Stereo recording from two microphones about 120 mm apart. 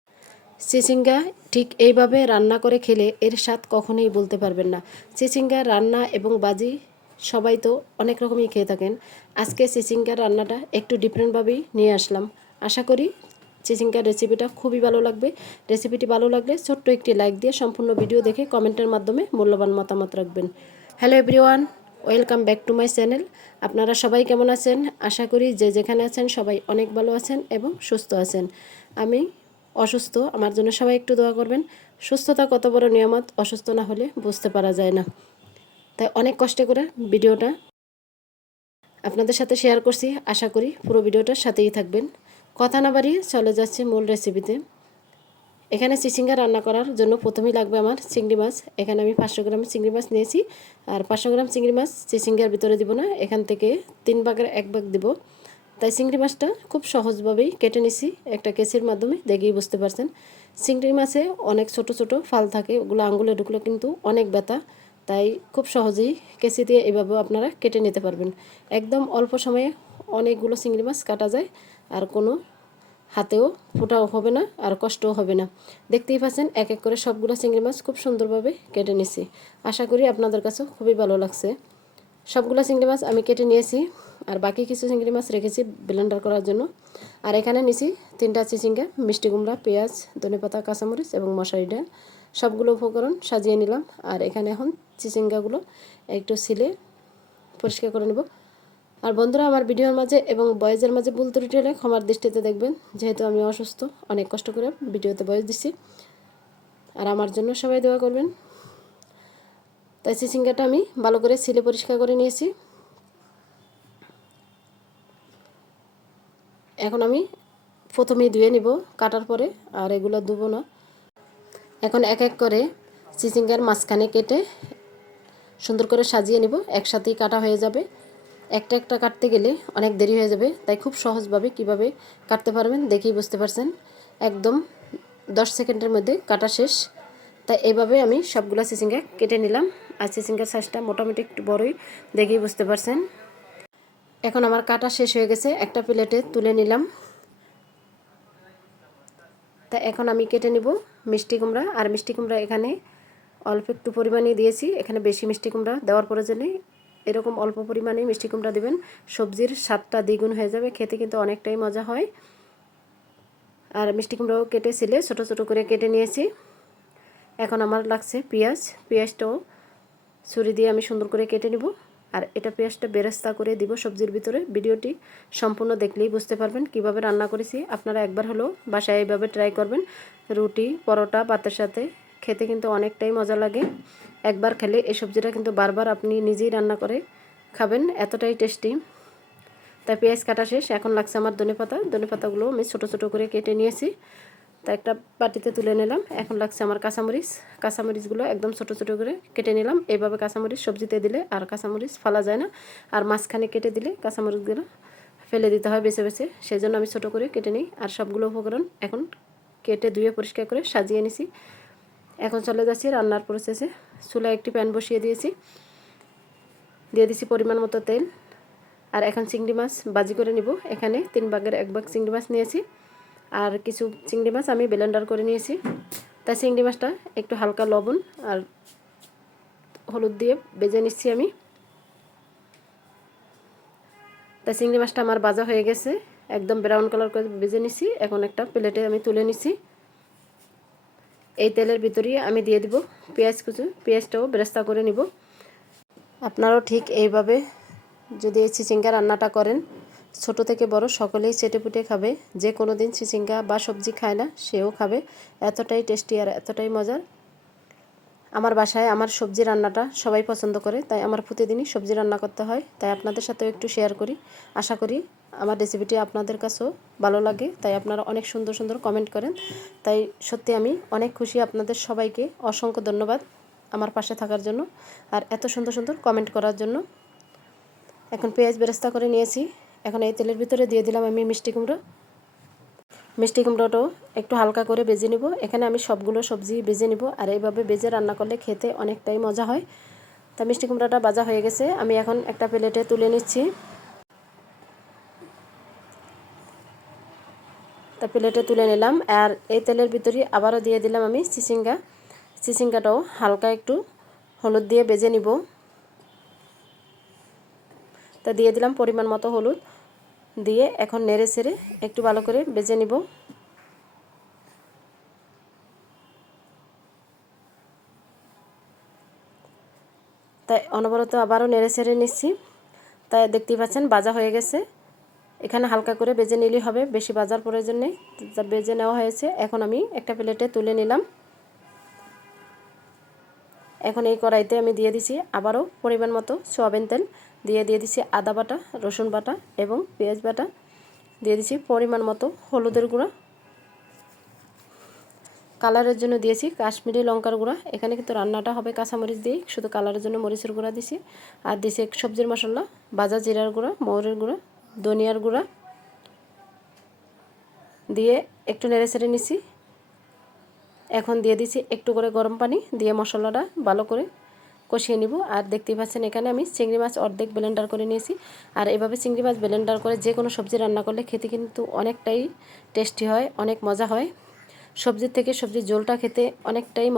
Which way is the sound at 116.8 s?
40° left (ahead or behind).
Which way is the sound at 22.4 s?
90° left.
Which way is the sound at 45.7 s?
65° left (ahead or behind).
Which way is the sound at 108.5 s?
35° left (ahead or behind).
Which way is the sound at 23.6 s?
90° left.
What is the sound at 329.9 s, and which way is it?
A woman's voice, 15° left (ahead or behind).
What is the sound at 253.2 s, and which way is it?
A woman's voice, 25° left (ahead or behind).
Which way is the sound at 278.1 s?
20° left (ahead or behind).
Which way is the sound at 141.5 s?
20° left (ahead or behind).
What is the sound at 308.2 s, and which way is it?
A woman's voice, 15° left (ahead or behind).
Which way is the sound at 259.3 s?
15° left (ahead or behind).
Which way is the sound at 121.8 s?
40° left (ahead or behind).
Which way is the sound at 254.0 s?
30° left (ahead or behind).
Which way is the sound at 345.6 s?
30° left (ahead or behind).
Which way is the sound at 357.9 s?
15° left (ahead or behind).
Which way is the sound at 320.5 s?
15° left (ahead or behind).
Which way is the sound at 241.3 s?
15° left (ahead or behind).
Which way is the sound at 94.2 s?
35° left (ahead or behind).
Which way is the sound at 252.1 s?
40° right (ahead or behind).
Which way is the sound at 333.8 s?
15° left (ahead or behind).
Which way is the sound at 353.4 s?
10° left (ahead or behind).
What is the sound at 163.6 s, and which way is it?
Speech, 20° left (ahead or behind).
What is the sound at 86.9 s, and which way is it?
Speech, 35° left (ahead or behind).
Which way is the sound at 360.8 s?
15° left (ahead or behind).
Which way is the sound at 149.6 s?
30° left (ahead or behind).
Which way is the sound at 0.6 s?
90° left.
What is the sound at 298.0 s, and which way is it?
A woman's voice, 15° left (ahead or behind).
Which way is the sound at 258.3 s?
20° left (ahead or behind).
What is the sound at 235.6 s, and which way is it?
Speech, 10° left (ahead or behind).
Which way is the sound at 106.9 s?
45° left (ahead or behind).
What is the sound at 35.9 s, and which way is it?
Speech, 70° left (ahead or behind).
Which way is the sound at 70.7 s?
50° left (ahead or behind).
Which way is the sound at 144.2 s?
35° left (ahead or behind).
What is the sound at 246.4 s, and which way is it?
A woman's voice, 20° left (ahead or behind).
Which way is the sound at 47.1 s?
65° left (ahead or behind).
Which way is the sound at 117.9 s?
65° left (ahead or behind).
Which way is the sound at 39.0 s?
90° left.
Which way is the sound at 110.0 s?
45° left (ahead or behind).